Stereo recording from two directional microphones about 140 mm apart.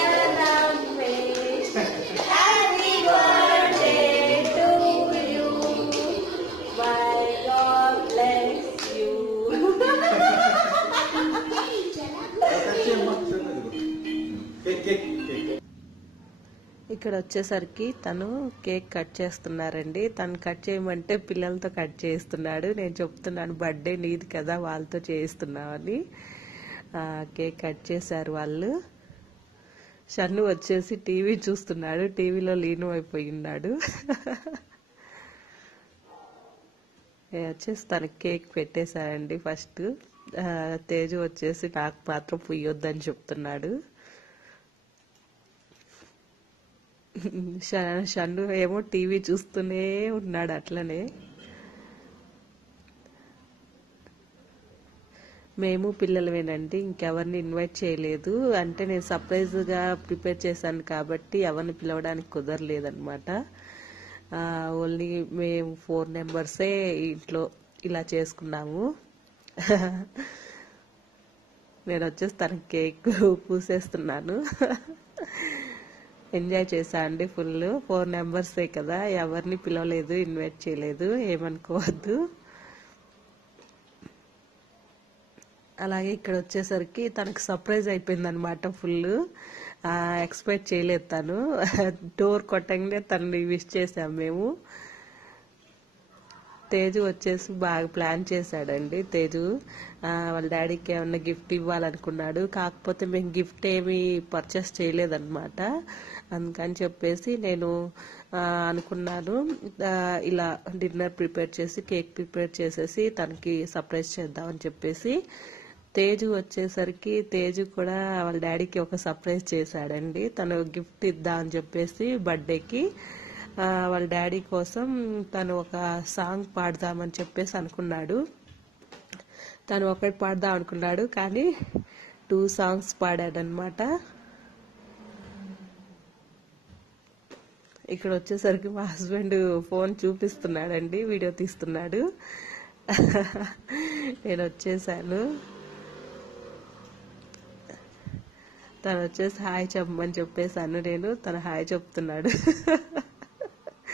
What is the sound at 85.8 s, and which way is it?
A woman's voice, 15° right (ahead or behind).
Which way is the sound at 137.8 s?
20° right (ahead or behind).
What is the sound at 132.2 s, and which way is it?
A woman's voice, 30° right (ahead or behind).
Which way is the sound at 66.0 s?
20° right (ahead or behind).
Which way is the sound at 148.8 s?
20° right (ahead or behind).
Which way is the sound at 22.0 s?
20° right (ahead or behind).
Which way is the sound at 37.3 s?
15° right (ahead or behind).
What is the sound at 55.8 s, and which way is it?
A woman's voice, 15° right (ahead or behind).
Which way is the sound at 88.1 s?
20° right (ahead or behind).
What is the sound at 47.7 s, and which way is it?
A woman's voice, 20° right (ahead or behind).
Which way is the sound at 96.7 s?
20° right (ahead or behind).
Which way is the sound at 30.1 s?
15° right (ahead or behind).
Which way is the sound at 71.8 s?
20° right (ahead or behind).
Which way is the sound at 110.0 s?
20° right (ahead or behind).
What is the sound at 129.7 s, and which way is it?
Speech, 30° right (ahead or behind).